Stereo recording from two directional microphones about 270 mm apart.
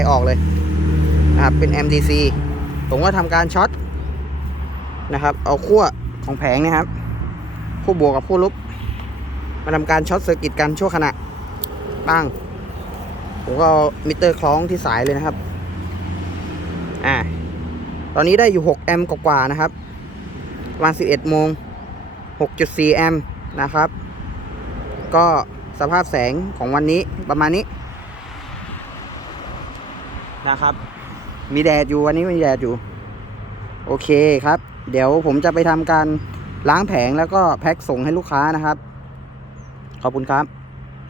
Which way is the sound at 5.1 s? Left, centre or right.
Centre.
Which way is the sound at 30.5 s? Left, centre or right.
Right.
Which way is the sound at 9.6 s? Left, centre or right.
Centre.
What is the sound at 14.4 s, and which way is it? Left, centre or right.
Speech, centre.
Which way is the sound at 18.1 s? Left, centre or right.
Centre.